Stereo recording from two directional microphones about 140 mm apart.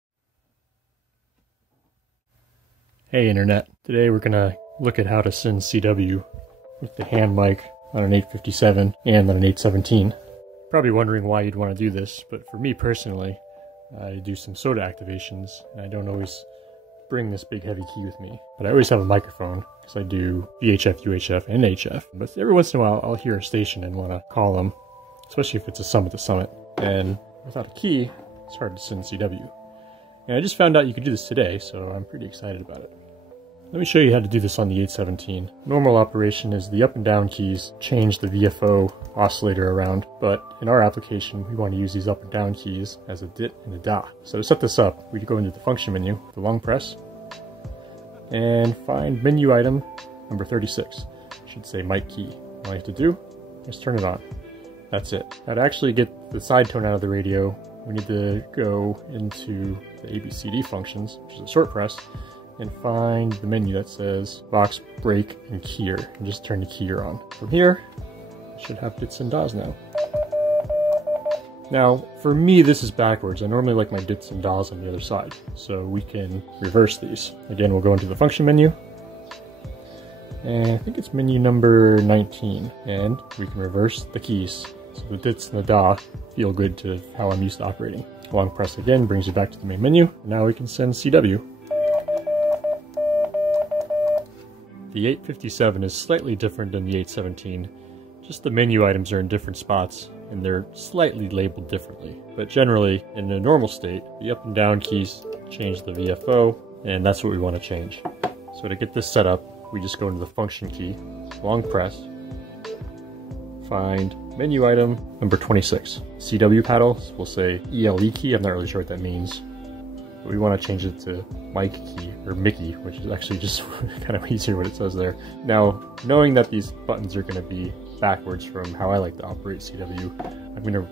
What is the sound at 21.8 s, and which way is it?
Speech, 60° right (ahead or behind).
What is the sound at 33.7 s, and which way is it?
Speech, 50° right (ahead or behind).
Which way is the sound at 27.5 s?
35° right (ahead or behind).